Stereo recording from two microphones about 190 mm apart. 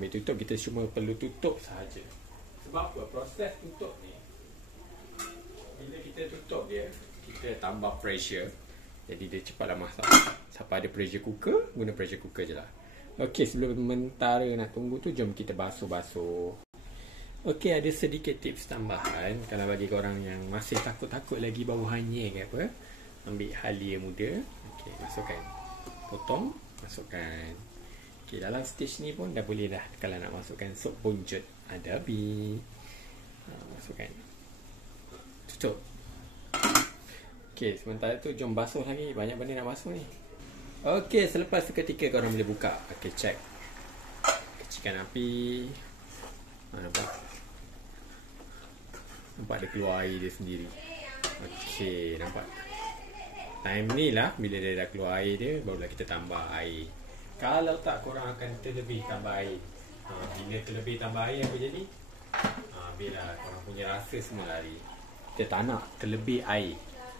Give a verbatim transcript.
Tutup, kita cuma perlu tutup sahaja. Sebab apa? Proses tutup ni, bila kita tutup dia, kita tambah pressure, jadi dia cepatlah masak. Siapa ada pressure cooker, guna pressure cooker je lah. Okey, sebelum sementara nak tunggu tu, jom kita basuh-basuh. Okey, ada sedikit tips tambahan. Kalau bagi korang yang masih takut-takut lagi bau hanyir ke apa, ambil halia muda. Okey, masukkan, potong, masukkan. Okay, dalam stage ni pun dah boleh dah. Kalau nak masukkan sup buncit adabi, ha, masukkan, tutup. Ok, sementara tu jom basuh lagi. Banyak benda nak basuh ni. Ok, selepas seketika korang boleh buka. Ok, check, kecilkan api. ha, Nampak Nampak dia keluar air dia sendiri. Ok, nampak. Time ni lah, bila dia dah keluar air dia, barulah kita tambah air. Kalau tak, korang akan terlebih tambah air. ha, Bila terlebih tambah air, apa jadi? Ha, bila korang punya rasa semua lari. Kita tak nak terlebih air.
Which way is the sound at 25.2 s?
60° right (ahead or behind).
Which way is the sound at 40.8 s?
35° right (ahead or behind).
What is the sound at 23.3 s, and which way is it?
Speech, 45° right (ahead or behind).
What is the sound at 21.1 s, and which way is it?
Speech, 40° right (ahead or behind).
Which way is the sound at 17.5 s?
35° right (ahead or behind).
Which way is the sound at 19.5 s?
70° right (ahead or behind).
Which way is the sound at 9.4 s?
55° right (ahead or behind).